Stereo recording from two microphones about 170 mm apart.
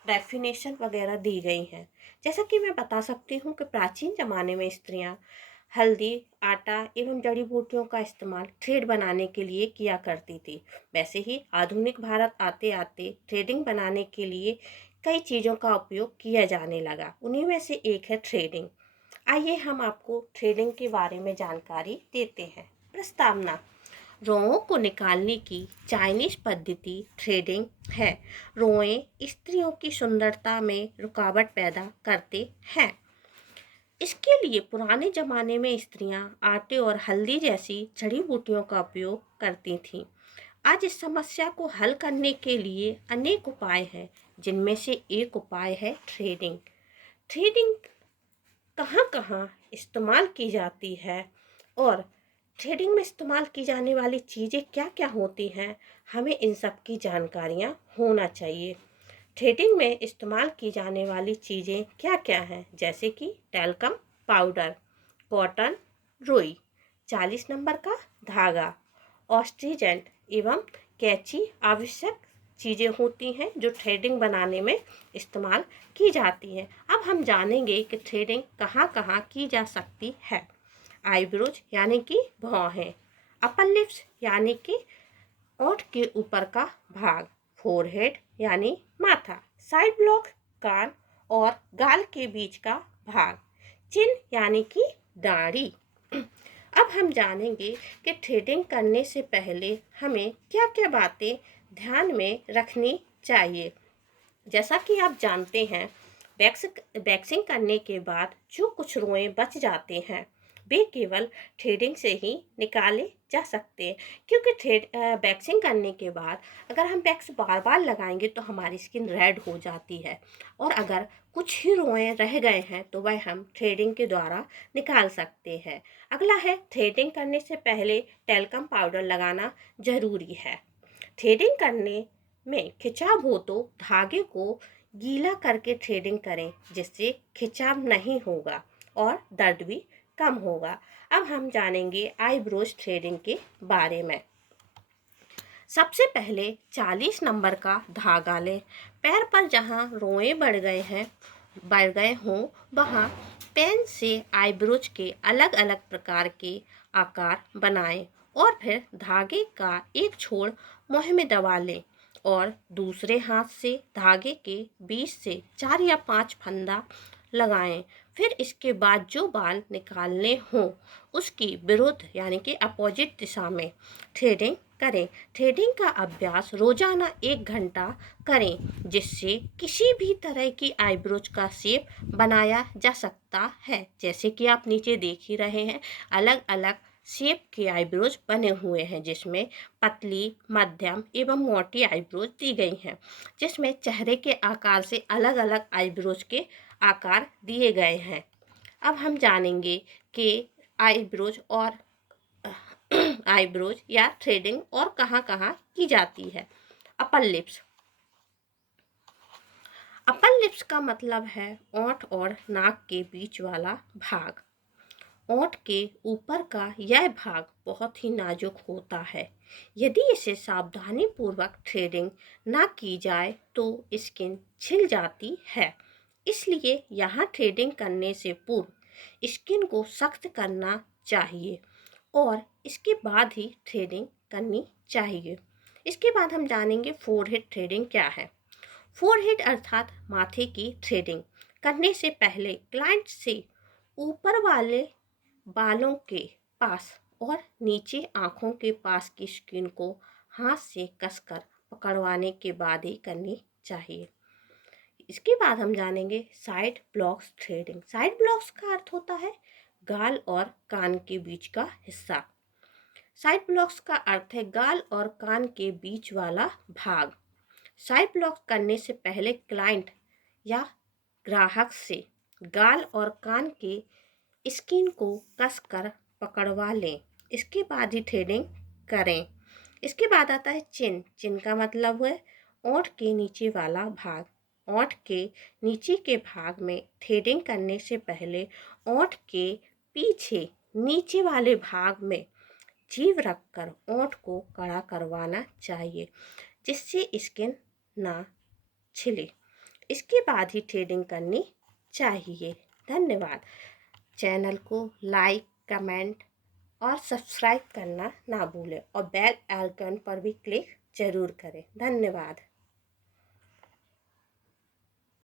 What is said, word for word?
Definition वगैरह दी गई हैं। जैसा कि मैं बता सकती हूँ कि प्राचीन ज़माने में स्त्रियाँ हल्दी, आटा एवं जड़ी बूटियों का इस्तेमाल थ्रेड बनाने के लिए किया करती थी। वैसे ही आधुनिक भारत आते आते थ्रेडिंग बनाने के लिए कई चीज़ों का उपयोग किया जाने लगा। उन्हीं में से एक है थ्रेडिंग। आइए हम आपको थ्रेडिंग के बारे में जानकारी देते हैं। प्रस्तावना। रोओं को निकालने की चाइनीज़ पद्धति थ्रेडिंग है। रोएं स्त्रियों की सुंदरता में रुकावट पैदा करते हैं। इसके लिए पुराने ज़माने में स्त्रियां आटे और हल्दी जैसी जड़ी बूटियों का उपयोग करती थीं। आज इस समस्या को हल करने के लिए अनेक उपाय हैं, जिनमें से एक उपाय है थ्रेडिंग। थ्रेडिंग कहाँ कहाँ इस्तेमाल की जाती है और थ्रेडिंग में इस्तेमाल की जाने वाली चीज़ें क्या क्या होती हैं, हमें इन सब की जानकारियाँ होना चाहिए। थ्रेडिंग में इस्तेमाल की जाने वाली चीज़ें क्या क्या हैं, जैसे कि टैल्कम पाउडर, कॉटन रुई, चालीस नंबर का धागा, ऑस्ट्रीजेंट एवं कैंची आवश्यक चीज़ें होती हैं जो थ्रेडिंग बनाने में इस्तेमाल की जाती हैं। अब हम जानेंगे कि थ्रेडिंग कहाँ कहाँ की जा सकती है। आईब्रोज यानी कि भौहें, अपर लिप्स यानी कि ओंठ के ऊपर का भाग, फोरहेड यानी माथा, साइड ब्लॉक कान और गाल के बीच का भाग, चिन यानी कि दाढ़ी। अब हम जानेंगे कि थ्रेडिंग करने से पहले हमें क्या क्या बातें ध्यान में रखनी चाहिए। जैसा कि आप जानते हैं, वैक्स वैक्सिंग करने के बाद जो कुछ रोएं बच जाते हैं वे केवल थ्रेडिंग से ही निकाले जा सकते हैं, क्योंकि थ्रेड वैक्सिंग करने के बाद अगर हम वैक्स बार बार लगाएंगे तो हमारी स्किन रेड हो जाती है और अगर कुछ ही रोएं रह गए हैं तो वह हम थ्रेडिंग के द्वारा निकाल सकते हैं। अगला है थ्रेडिंग करने से पहले टैल्कम पाउडर लगाना ज़रूरी है। थ्रेडिंग करने में खिंचाव हो तो धागे को गीला करके थ्रेडिंग करें, जिससे खिंचाव नहीं होगा और दर्द भी कम होगा। अब हम जानेंगे आईब्रोज थ्रेडिंग के बारे में। सबसे पहले चालीस नंबर का धागा लें। पैर पर जहां रोएं बढ़ गए हैं बढ़ गए हों वहां पेन से आईब्रोज के अलग अलग प्रकार के आकार बनाएं और फिर धागे का एक छोर मुंह में दबा लें और दूसरे हाथ से धागे के बीच से चार या पाँच फंदा लगाएं। फिर इसके बाद जो बाल निकालने हों उसकी विरुद्ध यानी कि अपोजिट दिशा में ट्रेडिंग करें। ट्रेडिंग का अभ्यास रोज़ाना एक घंटा करें, जिससे किसी भी तरह की आईब्रोज का शेप बनाया जा सकता है। जैसे कि आप नीचे देख ही रहे हैं, अलग अलग शेप के आईब्रोज बने हुए हैं, जिसमें पतली, मध्यम एवं मोटी आईब्रोज दी गई हैं, जिसमें चेहरे के आकार से अलग अलग आईब्रोज के आकार दिए गए हैं। अब हम जानेंगे कि आईब्रोज और आईब्रोज या थ्रेडिंग और कहाँ कहाँ की जाती है। Upper lips. अपर लिप्स का मतलब है ओंठ और नाक के बीच वाला भाग। ओंठ के ऊपर का यह भाग बहुत ही नाजुक होता है। यदि इसे सावधानी पूर्वक थ्रेडिंग ना की जाए तो स्किन छिल जाती है। इसलिए यहाँ थ्रेडिंग करने से पूर्व स्किन को सख्त करना चाहिए और इसके बाद ही थ्रेडिंग करनी चाहिए। इसके बाद हम जानेंगे फोरहेड थ्रेडिंग क्या है। फोरहेड अर्थात माथे की थ्रेडिंग करने से पहले क्लाइंट से ऊपर वाले बालों के पास और नीचे आँखों के पास की स्किन को हाथ से कसकर पकड़वाने के बाद ही करनी चाहिए। इसके बाद हम जानेंगे side blocks threading. Side blocks का अर्थ होता है गाल और कान के बीच का हिस्सा। साइड ब्लॉक्स का अर्थ है गाल और कान के बीच वाला भाग। साइड ब्लॉक करने से पहले क्लाइंट या ग्राहक से गाल और कान के स्किन को कसकर पकड़वा लें, इसके बाद ही थ्रेडिंग करें। इसके बाद आता है चिन। चिन का मतलब है ओंठ के नीचे वाला भाग। ओंठ के नीचे के भाग में थ्रेडिंग करने से पहले ओंठ के पीछे नीचे वाले भाग में जीभ रखकर ओंठ को कड़ा करवाना चाहिए, जिससे स्किन ना छिले। इसके बाद ही थ्रेडिंग करनी चाहिए। धन्यवाद। चैनल को लाइक, कमेंट और सब्सक्राइब करना ना भूलें और बेल आइकन पर भी क्लिक जरूर करें। धन्यवाद।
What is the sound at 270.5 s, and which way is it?
Speech, 50° left (ahead or behind).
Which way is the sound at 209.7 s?
50° left (ahead or behind).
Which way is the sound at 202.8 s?
50° left (ahead or behind).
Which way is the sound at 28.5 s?
35° left (ahead or behind).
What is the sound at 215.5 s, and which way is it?
A woman's voice, 50° left (ahead or behind).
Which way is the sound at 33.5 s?
50° left (ahead or behind).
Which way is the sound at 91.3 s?
40° left (ahead or behind).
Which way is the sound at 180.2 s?
50° left (ahead or behind).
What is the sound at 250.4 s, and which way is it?
A woman's voice, 55° left (ahead or behind).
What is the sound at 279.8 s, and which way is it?
Speech, 50° left (ahead or behind).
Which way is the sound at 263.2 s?
50° left (ahead or behind).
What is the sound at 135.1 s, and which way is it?
A woman's voice, 45° left (ahead or behind).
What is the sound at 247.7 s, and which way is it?
A woman's voice, 50° left (ahead or behind).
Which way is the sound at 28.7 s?
50° left (ahead or behind).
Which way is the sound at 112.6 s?
40° left (ahead or behind).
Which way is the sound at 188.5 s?
30° left (ahead or behind).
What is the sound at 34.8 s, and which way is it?
Speech, 50° left (ahead or behind).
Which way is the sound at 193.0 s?
30° left (ahead or behind).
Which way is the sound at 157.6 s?
50° left (ahead or behind).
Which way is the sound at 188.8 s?
55° left (ahead or behind).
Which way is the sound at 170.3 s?
30° left (ahead or behind).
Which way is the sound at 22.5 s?
40° left (ahead or behind).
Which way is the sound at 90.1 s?
35° left (ahead or behind).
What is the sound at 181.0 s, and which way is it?
Speech, 30° left (ahead or behind).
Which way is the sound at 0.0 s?
35° left (ahead or behind).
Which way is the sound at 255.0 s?
50° left (ahead or behind).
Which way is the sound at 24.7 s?
55° left (ahead or behind).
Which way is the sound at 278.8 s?
50° left (ahead or behind).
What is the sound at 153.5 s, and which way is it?
A woman's voice, 50° left (ahead or behind).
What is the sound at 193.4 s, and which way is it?
Speech, 55° left (ahead or behind).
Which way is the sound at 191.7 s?
55° left (ahead or behind).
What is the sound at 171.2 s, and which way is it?
Speech, 55° left (ahead or behind).